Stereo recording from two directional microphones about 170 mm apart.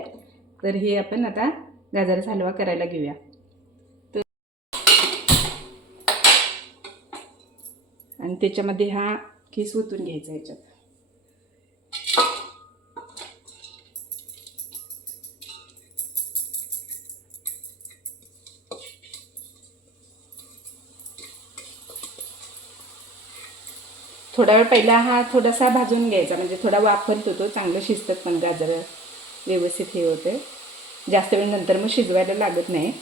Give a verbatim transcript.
तर हे आपण आता गाजराचा हलवा करायला घेऊया. तर आणि त्याच्यामध्ये हा खीस ओतून घ्यायचा ह्याच्यात. थोडा वेळ पहिला हा थोडासा भाजून घ्यायचा, म्हणजे थोडा वाफरतो तो, चांगलं शिजतात पण गाजर व्यवस्थित हे होते. जास्त वेळ नंतर मग शिजवायला लागत नाही.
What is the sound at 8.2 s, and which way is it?
Speech, 35° right (ahead or behind).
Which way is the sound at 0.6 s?
60° right (ahead or behind).